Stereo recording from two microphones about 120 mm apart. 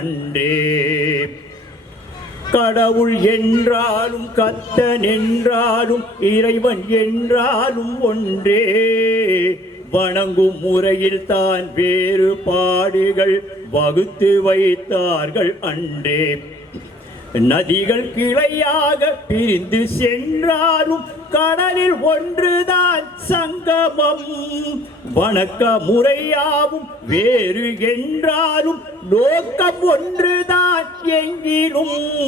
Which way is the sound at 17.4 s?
20° left (ahead or behind).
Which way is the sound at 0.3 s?
20° left (ahead or behind).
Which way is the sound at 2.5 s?
20° left (ahead or behind).